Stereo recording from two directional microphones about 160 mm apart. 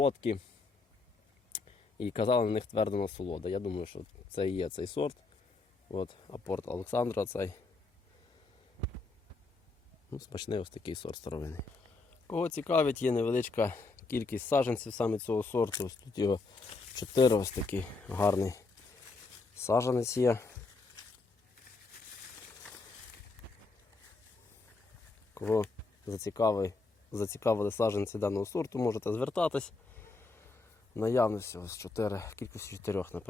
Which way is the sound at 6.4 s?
15° left (ahead or behind).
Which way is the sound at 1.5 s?
30° left (ahead or behind).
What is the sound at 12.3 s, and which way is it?
Speech, 10° left (ahead or behind).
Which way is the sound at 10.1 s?
25° left (ahead or behind).